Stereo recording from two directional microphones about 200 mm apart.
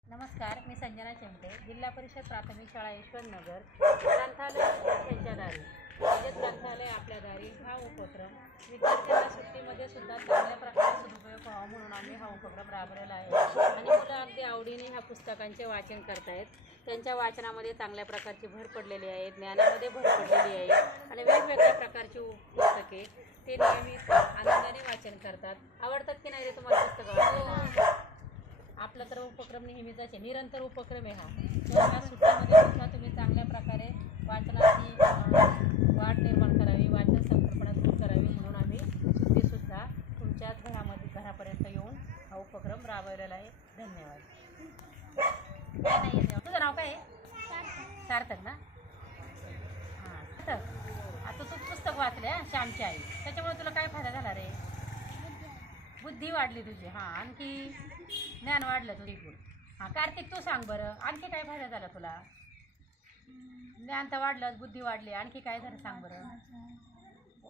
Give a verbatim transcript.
नमस्कार, मी संजना चेंबडे, जिल्हा परिषद प्राथमिक शाळा यशवंतनगर ग्रंथालय यांच्या दारी म्हणजे ग्रंथालय आपल्या दारी हा उपक्रम विद्यार्थ्यांना सुट्टीमध्ये सुद्धा चांगल्या प्रकारे सदुपयोग व्हावा म्हणून आम्ही हा उपक्रम राबवलेला आहे आणि मुलं अगदी आवडीने ह्या पुस्तकांचे वाचन करतायत. त्यांच्या वाचनामध्ये चांगल्या प्रकारची भर पडलेली आहे, ज्ञानामध्ये भर पडलेली आहे आणि वेगवेगळ्या प्रकारची पुस्तके ते नियमित आनंदाने वाचन करतात. आवडतात की नाही रे तुम्हाला पुस्तकं वाचायला? आपला तर उपक्रम नेहमीचाच आहे, निरंतर उपक्रम आहे हा. तर ह्या सुट्टीमध्ये सुद्धा तुम्ही चांगल्या प्रकारे वाचनाची वाट निर्माण करावी, वाचन संकल्पना सुरू करावी म्हणून आम्ही सुट्टीसुद्धा तुमच्याच घरामध्ये घरापर्यंत येऊन हा उपक्रम राबवलेला आहे. धन्यवाद. काय नाही येते, तुझं नाव काय आहे? सार्थक ना? हां सार्थक, आता तू पुस्तक वाचले श्यामची आई, त्याच्यामुळे तुला काय फायदा झाला रे? बुद्धी वाढली तुझी, हां आणखी ज्ञान वाढलं तुझी गुण. हां कार्तिक तू सांग बरं, आणखी काय फायदा झाला तुला? ज्ञान तर वाढलं, बुद्धी वाढली, आणखी काय झालं सांग बरं.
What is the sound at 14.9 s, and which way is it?
A woman's voice, 40° left (ahead or behind).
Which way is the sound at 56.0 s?
10° left (ahead or behind).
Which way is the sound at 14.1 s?
25° left (ahead or behind).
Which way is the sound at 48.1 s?
10° left (ahead or behind).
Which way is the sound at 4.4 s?
10° right (ahead or behind).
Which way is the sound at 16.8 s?
20° left (ahead or behind).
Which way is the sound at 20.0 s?
60° right (ahead or behind).